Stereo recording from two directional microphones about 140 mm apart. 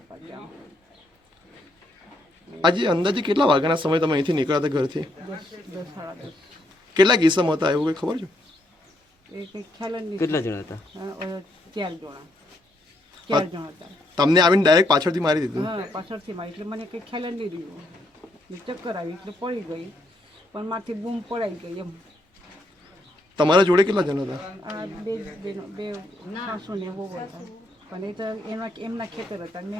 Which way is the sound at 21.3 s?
40° right (ahead or behind).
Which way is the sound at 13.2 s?
35° right (ahead or behind).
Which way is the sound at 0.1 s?
30° right (ahead or behind).